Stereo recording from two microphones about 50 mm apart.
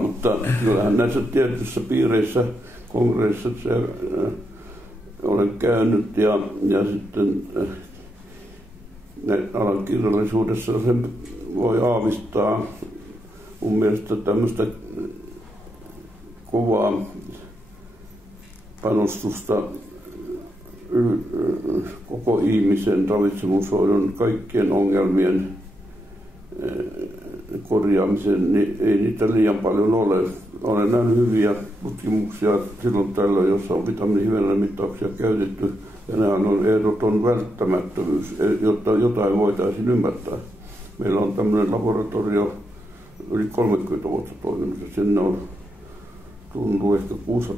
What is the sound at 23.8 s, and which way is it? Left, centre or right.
Speech, right.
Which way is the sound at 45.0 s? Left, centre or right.
Right.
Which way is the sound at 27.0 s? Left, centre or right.
Right.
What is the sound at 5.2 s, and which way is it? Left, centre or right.
A man's voice, right.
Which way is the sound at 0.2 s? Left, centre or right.
Right.